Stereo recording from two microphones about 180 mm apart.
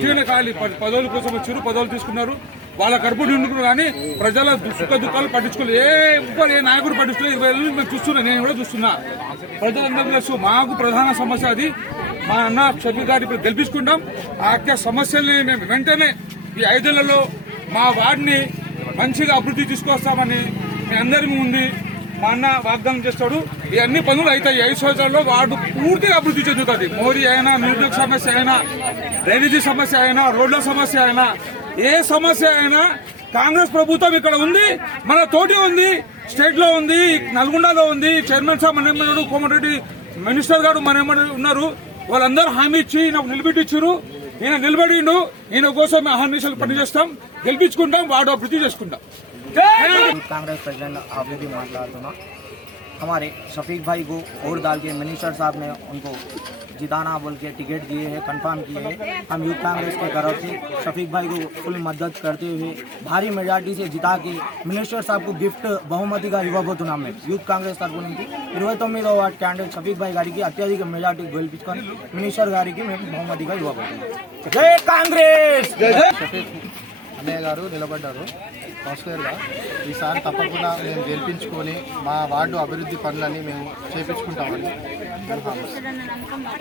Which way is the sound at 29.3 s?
45° right (ahead or behind).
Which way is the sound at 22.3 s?
50° right (ahead or behind).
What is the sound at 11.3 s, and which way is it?
Speech, 45° right (ahead or behind).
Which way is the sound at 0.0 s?
45° right (ahead or behind).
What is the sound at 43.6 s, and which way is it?
A man's voice, 30° right (ahead or behind).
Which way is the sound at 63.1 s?
30° right (ahead or behind).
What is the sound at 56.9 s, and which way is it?
Speech, 25° right (ahead or behind).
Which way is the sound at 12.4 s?
35° right (ahead or behind).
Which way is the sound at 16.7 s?
55° right (ahead or behind).